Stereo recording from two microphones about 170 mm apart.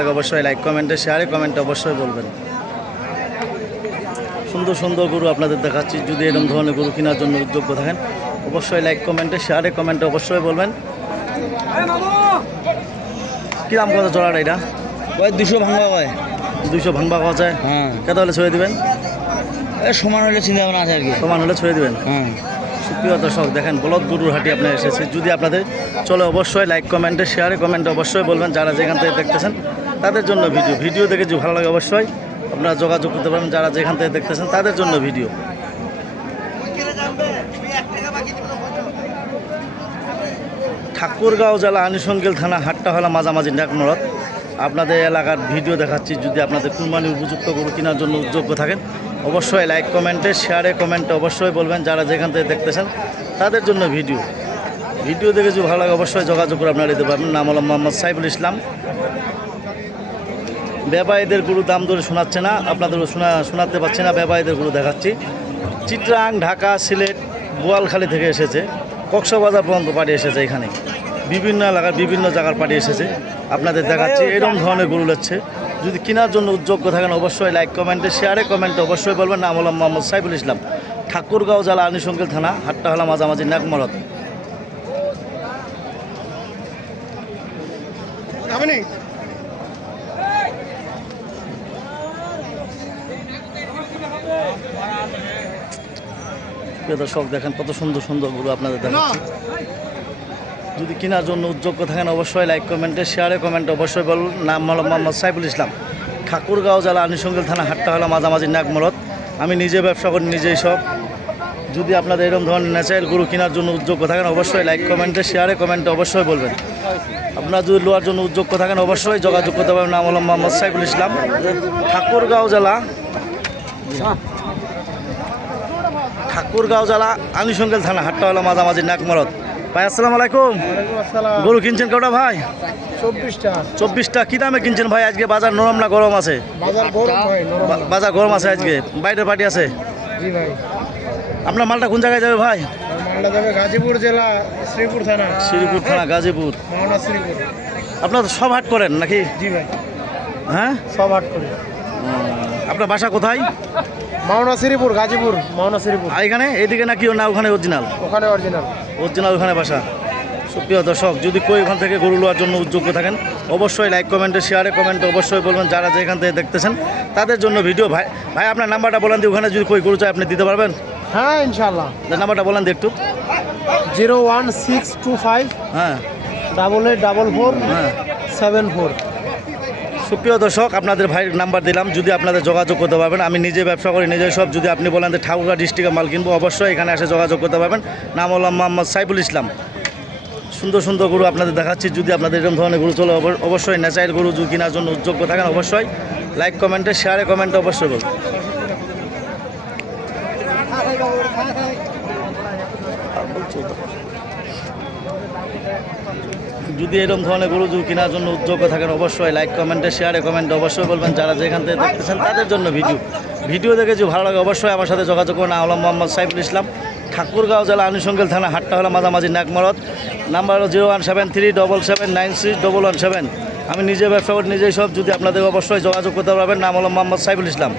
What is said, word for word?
অবশ্যই লাইক কমেন্টে শেয়ারে কমেন্টে অবশ্যই বলবেন। সুন্দর সুন্দর গরু আপনাদের দেখাচ্ছি। যদি এরকম ধরনের গরু কেনার জন্য উদ্যোগ থাকেন অবশ্যই লাইক কমেন্টে শেয়ারে কমেন্টে অবশ্যই বলবেন। কী দাম কত জোড়াটা এটা? ওই দুশো ভাঙবা হয়, দুইশো ভাঙবা পাওয়া যায়। হ্যাঁ, কত হলে ছড়িয়ে দেবেন? সমান হলে চিন্তা ভাবনা আছে আর কি, সমান হলে ছড়িয়ে দেবেন। হ্যাঁ, সুপ্রিয় দর্শক দেখেন বলদ গরুর হাটি আপনার এসেছে। যদি আপনাদের চলে অবশ্যই লাইক কমেন্টে শেয়ারে কমেন্টে অবশ্যই বলবেন। যারা যেখান থেকে দেখতেছেন তাদের জন্য ভিডিও ভিডিও দেখে যদি ভালো লাগে অবশ্যই আপনারা যোগাযোগ করতে পারবেন। যারা যেখান থেকে দেখতেছেন তাদের জন্য ভিডিও। ঠাকুরগাঁও জেলা আনিশঙ্গেল থানা হাটটা হলো মাঝামাঝি ন্যাকমরদ। আপনাদের এলাকার ভিডিও দেখাচ্ছি। যদি আপনাদের কুরবানি উপযুক্ত গরু কেনার জন্য উদ্যোগ্য থাকেন অবশ্যই লাইক কমেন্টে শেয়ারে কমেন্টে অবশ্যই বলবেন। যারা যেখান থেকে দেখতেছেন তাদের জন্য ভিডিও ভিডিও দেখে যদি ভালো লাগে অবশ্যই যোগাযোগ করে আপনারা নিতে পারবেন। নাম হলো মোহাম্মদ সাইফুল ইসলাম। ব্যবসায়ীদের গরু দাম ধরে শোনাচ্ছে না, আপনাদের শোনা শোনাতে পারছি না। ব্যবসায়ীদের গরু দেখাচ্ছি। চিত্রাং, ঢাকা, সিলেট, বোয়ালখালী থেকে এসেছে, কক্সবাজার পর্যন্ত পার্টি এসেছে। এখানে বিভিন্ন এলাকার বিভিন্ন জায়গার পার্টি এসেছে। আপনাদের দেখাচ্ছি এরকম ধরনের গরু লাগছে। যদি কেনার জন্য উদ্যোগ্য থাকেন অবশ্যই লাইক কমেন্টে শেয়ারে কমেন্টে অবশ্যই বলবেন। নাম হলাম মোহাম্মদ সাইফুল ইসলাম। ঠাকুরগাঁও জেলা আনিশঙ্গেল থানা হাটটা হলো মাঝামাঝি ন্যাকমরদ। দর্শক দেখেন কত সুন্দর সুন্দর গরু আপনাদের দেখাচ্ছি। যদি কেনার জন্য উদ্যোগ্য থাকেন অবশ্যই লাইক কমেন্টে শেয়ারে কমেন্টে অবশ্যই বলুন। নাম হলো মোহাম্মদ সাইফুল ইসলাম। ঠাকুরগাঁও জেলা আনিশঙ্গেল থানা হাটটা হলো মাঝামাঝি ন্যাকমরদ। আমি নিজে ব্যবসা করি, নিজেই সব। যদি আপনাদের এরকম ধরনের ন্যাচারাল গরু কেনার জন্য উদ্যোগ্য থাকেন অবশ্যই লাইক কমেন্টে শেয়ারে কমেন্টে অবশ্যই বলবেন। আপনারা যদি লোয়ার জন্য উদ্যোগ্য থাকেন অবশ্যই যোগাযোগ করতে পারবেন। নাম হলো মোহাম্মদ সাইফুল ইসলাম। ঠাকুরগাঁও জেলা ঠাকুরগাঁও জেলা আনিশঙ্গেল থানা হাটটা হলো মাঝামাঝি ন্যাকমরদ। ভাই আসসালামু আলাইকুম। গরু কিনছেন কটা ভাই? চব্বিশটা। চব্বিশটা কী দামে কিনছেন ভাই? আজকে বাজার নরম না গরম আছে? বাজার গরম আছে আজকে। বাইরের পার্টি আছে? জি ভাই। আপনার মালটা কোন জায়গায় যাবে ভাই? মালটা যাবে গাজীপুর জেলা শ্রীপুর থানা। শ্রীপুর থানা গাজীপুর। শ্রীপুর। আপনার সব হাট করেন নাকি? জি ভাই। হ্যাঁ, সব হাট করি। আপনার বাসা কোথায়? মাওনা শ্রীপুর, গাজীপুর মাওনা শ্রীপুর। এখানে এইদিকে নাকি না ওখানে অরিজিনাল? ওখানে অরিজিনাল। অরিজিনাল ওখানে বাসা। সুপ্রিয় দর্শক যদি কেউ এখান থেকে গরু নেওয়ার জন্য উদ্যোগ্য থাকেন অবশ্যই লাইক কমেন্টে শেয়ারে কমেন্টে অবশ্যই বলবেন। যারা যেখান থেকে দেখতেছেন তাদের জন্য ভিডিও। ভাই ভাই আপনার নাম্বারটা বলেন দিই, ওখানে যদি কেউ গরু চায় আপনি দিতে পারবেন? হ্যাঁ ইনশাআল্লাহ। নাম্বারটা বলেন দিই একটু। Zero one six two five হ্যাঁ ডাবল এইট ডাবল ফোর হ্যাঁ সেভেন ফোর। সুপ্রিয় দর্শক আপনাদের ভাইয়ের নাম্বার দিলাম, যদি আপনাদের যোগাযোগ করতে পারবেন। আমি নিজে ব্যবসা করি, নিজেই সব। যদি আপনি বলেন যে ঠাকুরগাঁও ডিস্ট্রিক্টে মাল কিনবো অবশ্যই এখানে এসে যোগাযোগ করতে পারবেন। নাম হলো মোহাম্মদ সাইফুল ইসলাম। সুন্দর সুন্দর গরু আপনাদের দেখাচ্ছি। যদি আপনাদের এরকম ধরনের গরু চলে অবশ্যই ন্যাচারাল গরু যদি কেনার জন্য উদ্যোগ্য থাকেন অবশ্যই লাইক কমেন্টে শেয়ারে কমেন্টে অবশ্যই বলুন। যদি এরকম ধরনের গরু যদি কেনার জন্য উদ্যোগ্য থাকেন অবশ্যই লাইক কমেন্টে শেয়ারে কমেন্টে অবশ্যই বলবেন। যারা যেখান থেকে দেখতেছেন তাদের জন্য ভিডিও ভিডিও দেখে যদি ভালো লাগে অবশ্যই আমার সাথে যোগাযোগ করুন। নাম হলো মোহাম্মদ সাইফুল ইসলাম। ঠাকুরগাঁও জেলা আনিশঙ্গেল থানা হাটটা হলো মাঝামাঝি ন্যাকমরদ। নাম্বার হলো zero one seven three double seven nine six double one seven. আমি নিজে ব্যবসা করি, নিজেই সব। যদি আপনাদের অবশ্যই যোগাযোগ করতে পারবেন। নাম হলো মোহাম্মদ সাইফুল ইসলাম।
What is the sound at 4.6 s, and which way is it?
Speech, centre (ahead or behind).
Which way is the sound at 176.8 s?
15° left (ahead or behind).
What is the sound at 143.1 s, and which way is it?
A man's voice, 90° left.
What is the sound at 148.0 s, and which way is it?
A man's voice, centre (ahead or behind).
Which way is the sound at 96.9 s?
Centre (ahead or behind).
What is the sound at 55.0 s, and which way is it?
A man's voice, centre (ahead or behind).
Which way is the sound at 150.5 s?
5° left (ahead or behind).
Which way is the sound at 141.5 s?
Centre (ahead or behind).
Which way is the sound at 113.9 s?
Centre (ahead or behind).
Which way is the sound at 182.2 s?
Centre (ahead or behind).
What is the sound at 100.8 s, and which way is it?
Speech, centre (ahead or behind).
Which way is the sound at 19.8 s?
90° left.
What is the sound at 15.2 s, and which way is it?
Speech, 90° left.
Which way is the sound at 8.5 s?
Centre (ahead or behind).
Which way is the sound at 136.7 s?
40° left (ahead or behind).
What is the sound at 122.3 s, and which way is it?
Speech, 5° left (ahead or behind).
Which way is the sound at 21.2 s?
Centre (ahead or behind).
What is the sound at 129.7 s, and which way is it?
Speech, 10° left (ahead or behind).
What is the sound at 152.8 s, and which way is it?
A man's voice, 5° right (ahead or behind).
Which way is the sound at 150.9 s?
20° left (ahead or behind).